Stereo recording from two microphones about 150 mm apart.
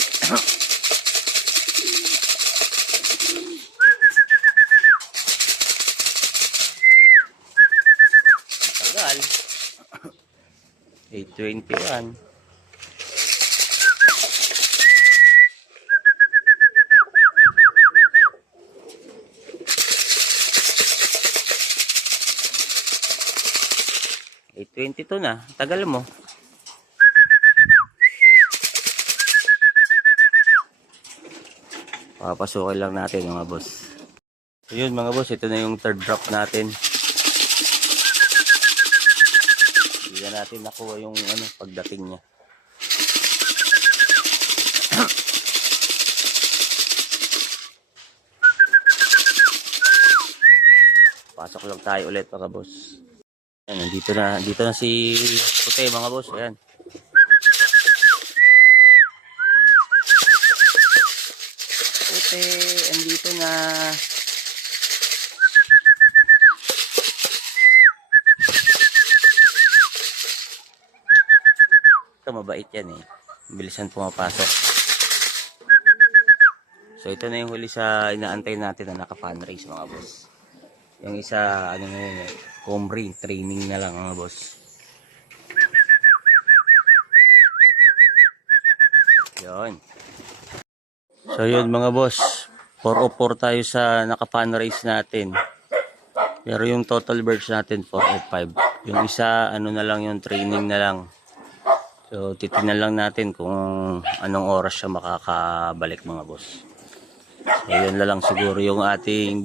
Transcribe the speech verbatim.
Tagal. eight twenty-one. eight twenty-two na. Tagal mo. Papasukin lang natin mga boss. Ayun mga boss, ito na yung third drop natin. Hindi na natin nakuha yung ano, pagdating niya. Pasok lang tayo ulit mga boss. Ayan, dito na, dito na si puti mga boss. Ayan. Puti, andito na. Ito mabait yan eh. Bilisan pumapasok. So ito na yung huli sa inaantay natin na naka-fan race mga boss. Yung isa, ano na yun eh. Comri, training na lang mga boss. Yun. So yun mga boss, four oh four tayo sa naka-fan race natin. Pero yung total birds natin four oh five. Yung isa, ano na lang yung training na lang. So titignan lang natin kung anong oras siya makakabalik mga boss. So yun na lang siguro yung ating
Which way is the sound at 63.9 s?
80° right.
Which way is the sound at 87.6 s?
30° right (ahead or behind).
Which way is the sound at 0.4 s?
40° right (ahead or behind).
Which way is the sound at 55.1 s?
45° right (ahead or behind).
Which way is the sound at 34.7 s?
15° right (ahead or behind).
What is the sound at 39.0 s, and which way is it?
Bird, 45° right (ahead or behind).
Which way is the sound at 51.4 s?
20° right (ahead or behind).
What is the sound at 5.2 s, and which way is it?
Maraca, 35° right (ahead or behind).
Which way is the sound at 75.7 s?
15° right (ahead or behind).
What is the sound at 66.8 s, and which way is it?
Maraca, 55° right (ahead or behind).